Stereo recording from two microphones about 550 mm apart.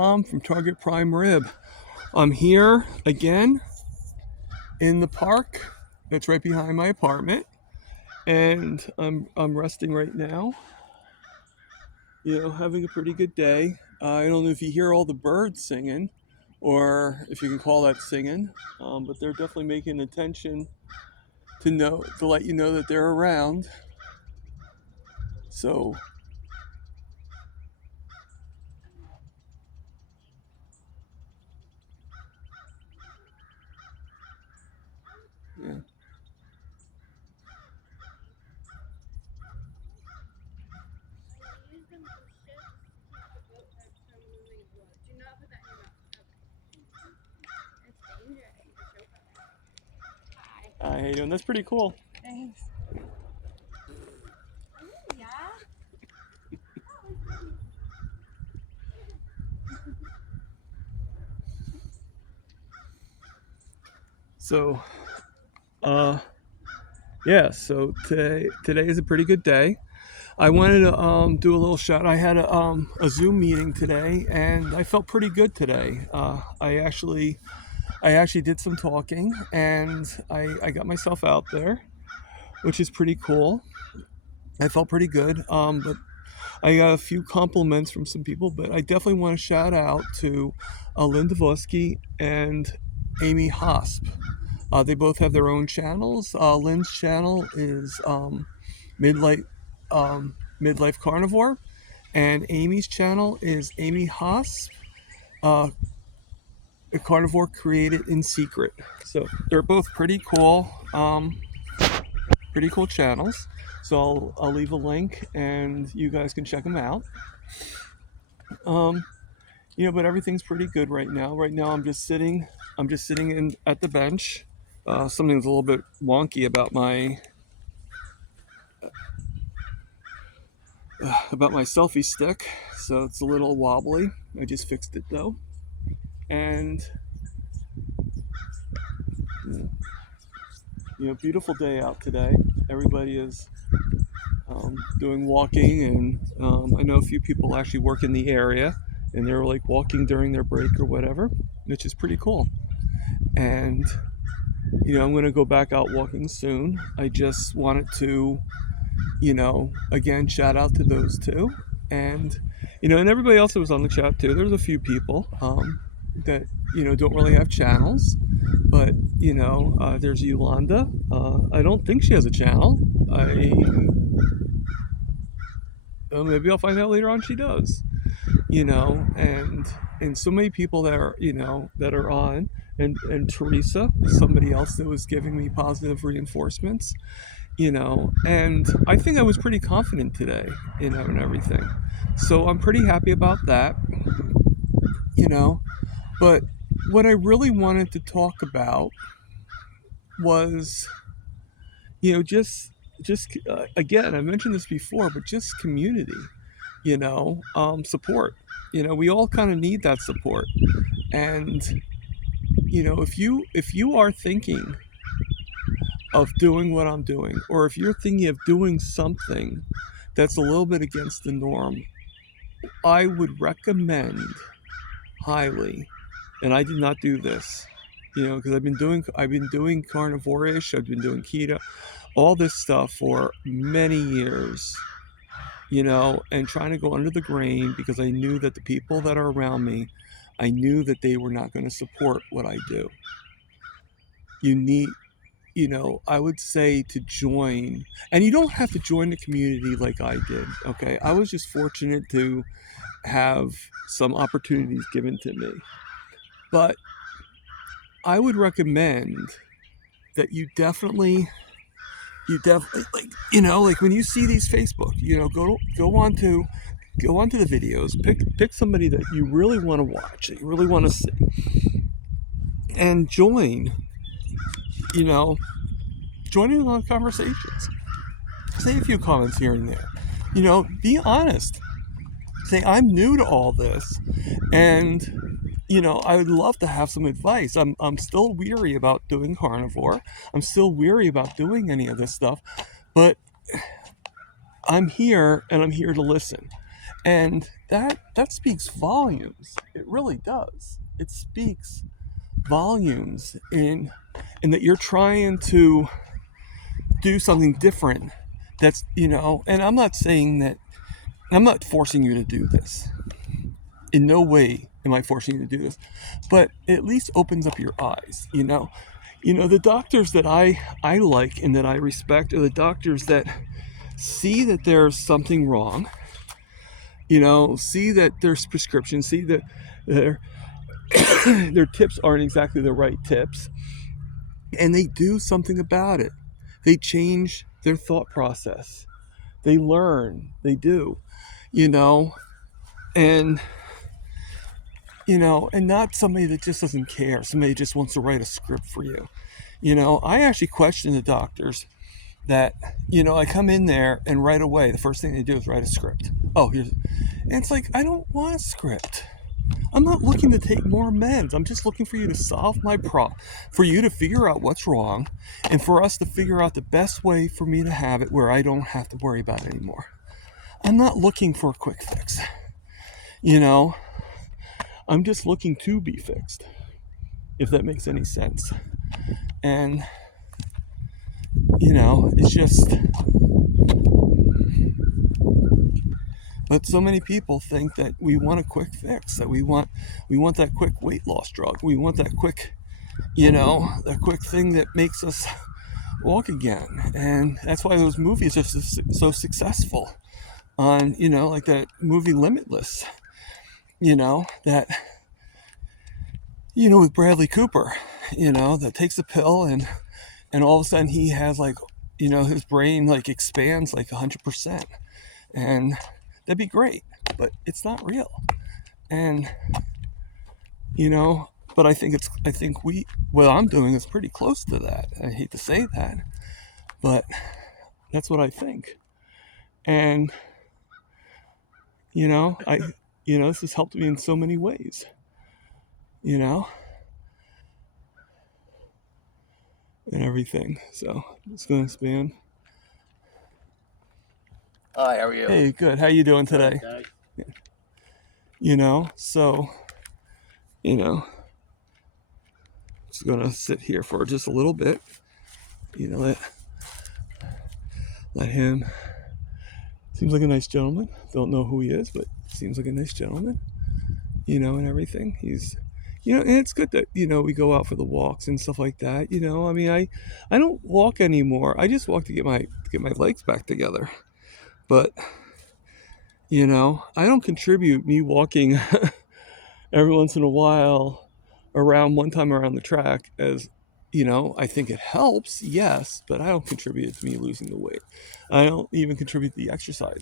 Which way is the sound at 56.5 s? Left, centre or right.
Right.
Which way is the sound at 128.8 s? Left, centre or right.
Right.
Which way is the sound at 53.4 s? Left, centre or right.
Centre.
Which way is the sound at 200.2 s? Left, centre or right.
Right.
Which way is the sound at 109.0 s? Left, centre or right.
Right.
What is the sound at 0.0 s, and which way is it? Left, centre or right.
Speech, right.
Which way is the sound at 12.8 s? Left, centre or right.
Right.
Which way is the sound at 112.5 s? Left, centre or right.
Right.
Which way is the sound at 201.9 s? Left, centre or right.
Right.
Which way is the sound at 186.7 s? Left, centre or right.
Right.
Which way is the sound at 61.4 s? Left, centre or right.
Right.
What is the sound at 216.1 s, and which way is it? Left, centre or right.
Speech, right.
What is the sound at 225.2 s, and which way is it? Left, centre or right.
Speech, right.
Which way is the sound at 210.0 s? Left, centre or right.
Right.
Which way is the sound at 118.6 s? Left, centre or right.
Right.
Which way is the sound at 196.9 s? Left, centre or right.
Right.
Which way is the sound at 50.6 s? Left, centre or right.
Right.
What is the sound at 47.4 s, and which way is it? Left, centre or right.
Crow, centre.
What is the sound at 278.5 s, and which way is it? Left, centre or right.
Speech, right.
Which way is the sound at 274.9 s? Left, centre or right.
Right.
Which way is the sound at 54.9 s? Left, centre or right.
Right.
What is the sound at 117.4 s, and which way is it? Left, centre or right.
Crow, right.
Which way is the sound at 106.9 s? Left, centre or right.
Right.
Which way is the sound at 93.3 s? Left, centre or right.
Right.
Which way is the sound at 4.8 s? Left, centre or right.
Right.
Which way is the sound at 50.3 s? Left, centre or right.
Centre.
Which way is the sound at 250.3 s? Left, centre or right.
Right.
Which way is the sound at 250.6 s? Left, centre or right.
Right.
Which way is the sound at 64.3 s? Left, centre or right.
Right.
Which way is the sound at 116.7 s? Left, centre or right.
Right.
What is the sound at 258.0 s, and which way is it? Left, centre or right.
Speech, right.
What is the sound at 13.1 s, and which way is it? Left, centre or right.
Speech, right.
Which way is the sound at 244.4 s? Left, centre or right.
Right.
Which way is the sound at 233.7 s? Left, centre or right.
Right.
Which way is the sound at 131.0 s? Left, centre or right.
Right.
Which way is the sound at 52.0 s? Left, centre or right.
Centre.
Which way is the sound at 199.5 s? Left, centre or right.
Right.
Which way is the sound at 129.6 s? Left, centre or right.
Right.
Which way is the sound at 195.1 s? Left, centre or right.
Right.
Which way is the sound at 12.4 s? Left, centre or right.
Right.